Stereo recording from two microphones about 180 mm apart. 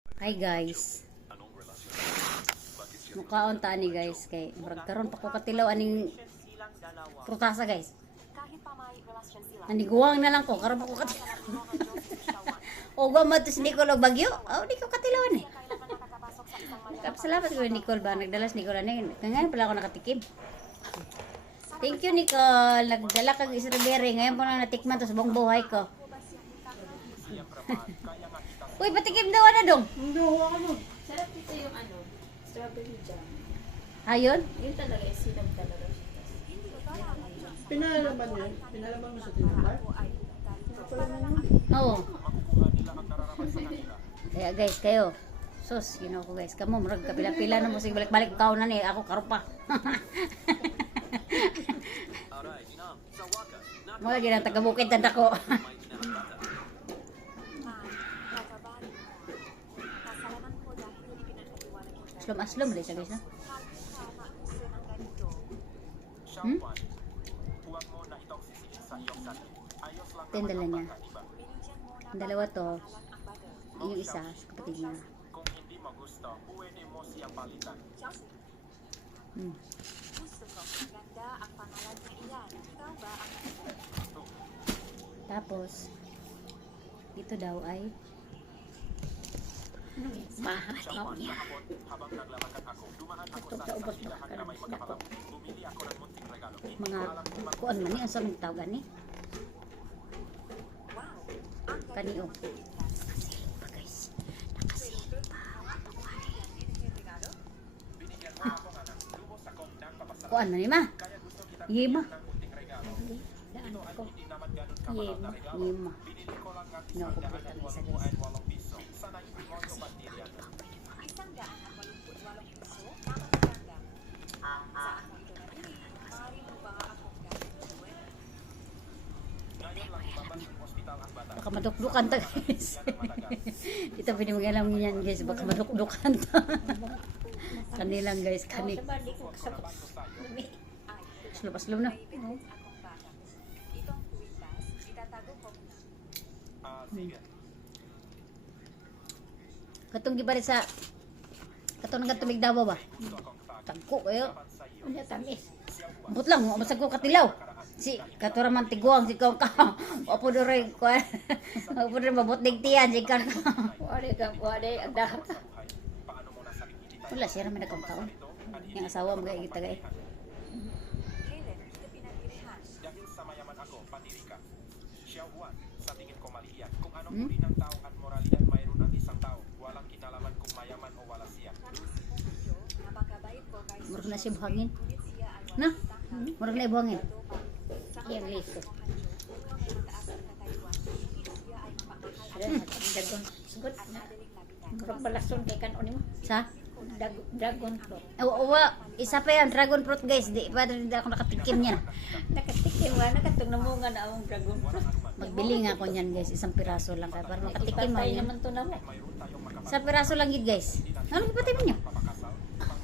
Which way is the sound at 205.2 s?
10° left (ahead or behind).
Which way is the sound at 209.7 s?
10° left (ahead or behind).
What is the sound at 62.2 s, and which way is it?
A woman's voice, 10° left (ahead or behind).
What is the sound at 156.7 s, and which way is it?
A woman's voice, 10° left (ahead or behind).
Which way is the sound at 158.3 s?
10° left (ahead or behind).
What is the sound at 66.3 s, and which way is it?
Speech, 10° left (ahead or behind).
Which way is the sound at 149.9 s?
15° left (ahead or behind).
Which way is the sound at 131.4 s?
10° left (ahead or behind).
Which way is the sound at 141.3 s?
10° left (ahead or behind).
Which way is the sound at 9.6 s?
5° left (ahead or behind).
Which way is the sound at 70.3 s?
15° left (ahead or behind).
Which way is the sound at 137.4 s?
10° left (ahead or behind).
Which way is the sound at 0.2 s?
15° left (ahead or behind).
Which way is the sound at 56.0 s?
10° left (ahead or behind).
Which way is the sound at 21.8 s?
10° left (ahead or behind).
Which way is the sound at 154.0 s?
10° left (ahead or behind).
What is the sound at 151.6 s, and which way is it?
A woman's voice, 15° left (ahead or behind).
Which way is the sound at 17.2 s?
10° left (ahead or behind).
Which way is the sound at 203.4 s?
20° left (ahead or behind).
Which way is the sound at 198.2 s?
10° left (ahead or behind).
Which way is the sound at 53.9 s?
10° left (ahead or behind).